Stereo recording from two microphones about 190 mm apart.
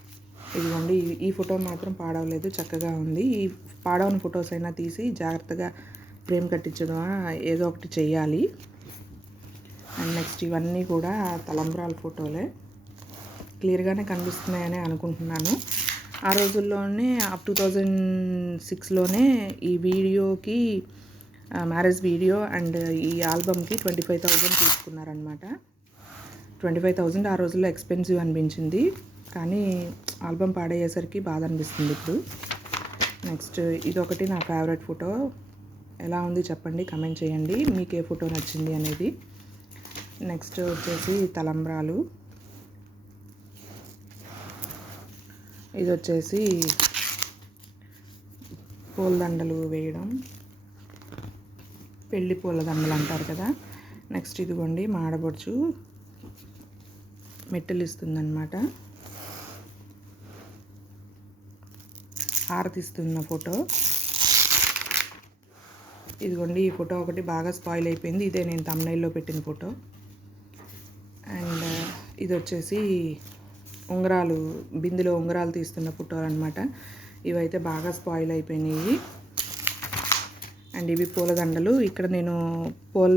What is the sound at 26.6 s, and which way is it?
Speech, 5° right (ahead or behind).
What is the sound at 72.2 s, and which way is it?
Speech, centre (ahead or behind).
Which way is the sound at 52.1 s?
Centre (ahead or behind).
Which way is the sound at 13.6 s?
Centre (ahead or behind).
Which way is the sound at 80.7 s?
Centre (ahead or behind).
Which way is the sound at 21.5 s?
Centre (ahead or behind).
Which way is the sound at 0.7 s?
5° right (ahead or behind).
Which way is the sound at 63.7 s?
40° right (ahead or behind).